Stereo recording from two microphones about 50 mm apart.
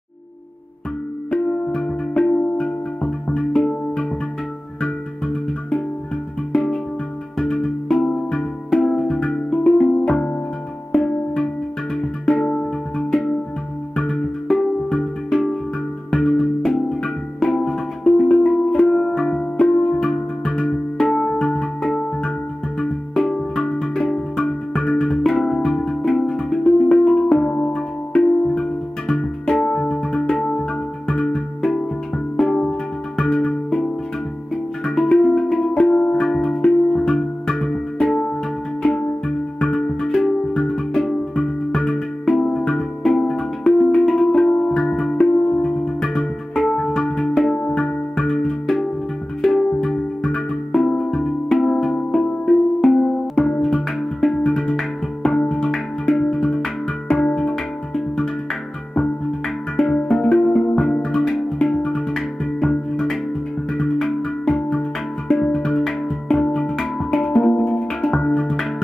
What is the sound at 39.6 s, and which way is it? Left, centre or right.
Music, centre.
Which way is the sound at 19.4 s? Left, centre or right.
Left.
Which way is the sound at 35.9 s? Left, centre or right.
Centre.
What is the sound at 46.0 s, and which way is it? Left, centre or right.
Music, centre.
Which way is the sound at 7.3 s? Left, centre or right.
Centre.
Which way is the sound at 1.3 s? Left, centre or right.
Left.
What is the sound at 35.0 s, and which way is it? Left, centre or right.
Music, centre.